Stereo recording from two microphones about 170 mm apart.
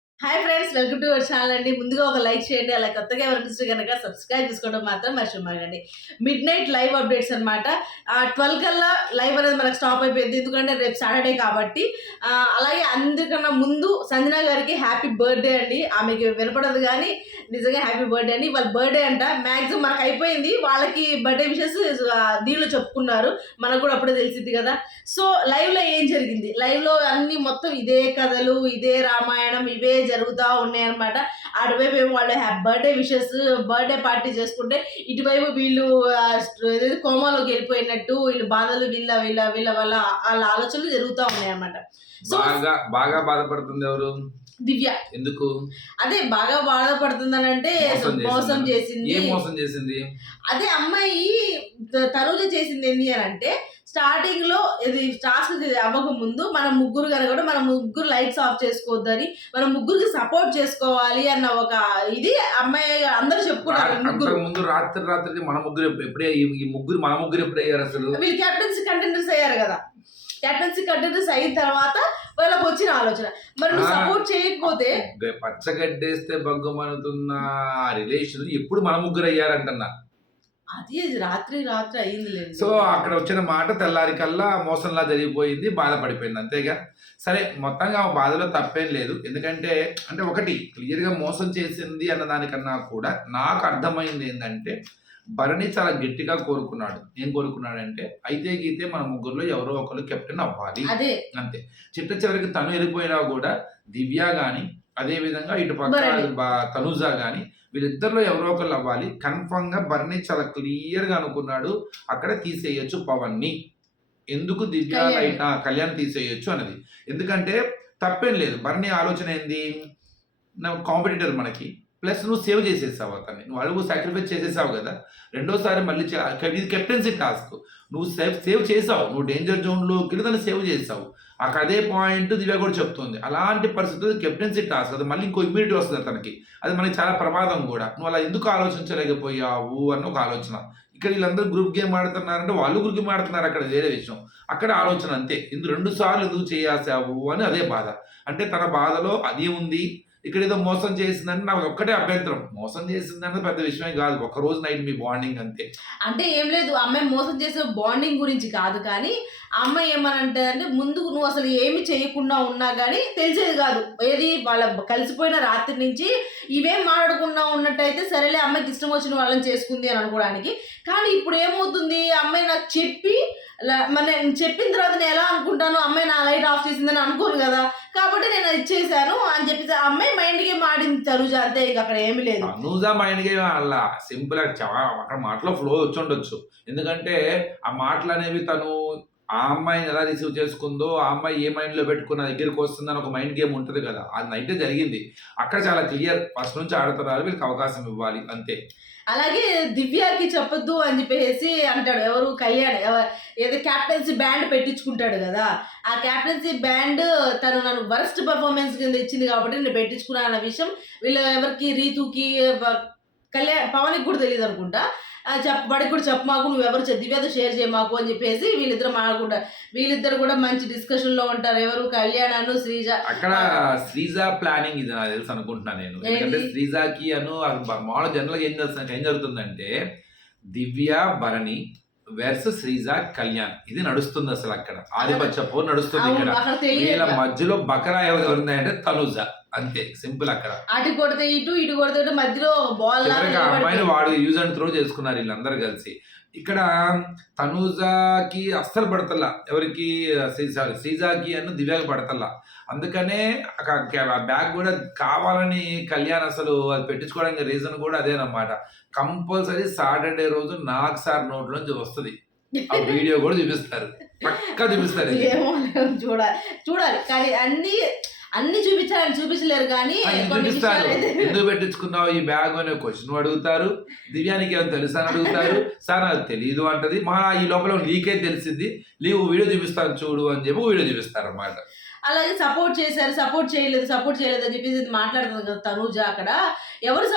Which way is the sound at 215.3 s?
15° left (ahead or behind).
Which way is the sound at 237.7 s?
10° right (ahead or behind).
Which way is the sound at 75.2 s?
10° right (ahead or behind).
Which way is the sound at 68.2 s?
20° left (ahead or behind).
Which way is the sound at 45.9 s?
20° left (ahead or behind).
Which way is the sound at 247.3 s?
10° right (ahead or behind).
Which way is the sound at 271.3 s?
10° right (ahead or behind).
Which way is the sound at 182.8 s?
15° right (ahead or behind).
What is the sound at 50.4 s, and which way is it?
A woman's voice, 20° left (ahead or behind).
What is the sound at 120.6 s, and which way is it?
A man's voice, 10° right (ahead or behind).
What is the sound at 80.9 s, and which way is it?
A woman's voice, 20° left (ahead or behind).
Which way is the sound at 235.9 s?
20° left (ahead or behind).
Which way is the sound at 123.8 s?
15° right (ahead or behind).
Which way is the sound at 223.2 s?
10° right (ahead or behind).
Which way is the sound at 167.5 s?
20° left (ahead or behind).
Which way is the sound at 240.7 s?
15° left (ahead or behind).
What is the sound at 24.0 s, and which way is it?
A woman's voice, 15° left (ahead or behind).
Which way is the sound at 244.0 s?
10° right (ahead or behind).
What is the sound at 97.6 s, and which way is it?
Speech, 10° right (ahead or behind).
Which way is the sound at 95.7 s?
10° right (ahead or behind).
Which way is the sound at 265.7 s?
20° left (ahead or behind).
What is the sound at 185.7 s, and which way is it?
A man's voice, 10° right (ahead or behind).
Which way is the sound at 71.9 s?
15° left (ahead or behind).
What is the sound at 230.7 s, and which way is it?
Speech, 10° right (ahead or behind).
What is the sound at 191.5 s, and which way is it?
Speech, 10° right (ahead or behind).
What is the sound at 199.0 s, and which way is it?
A woman's voice, 20° left (ahead or behind).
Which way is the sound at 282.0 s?
20° left (ahead or behind).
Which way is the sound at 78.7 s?
10° right (ahead or behind).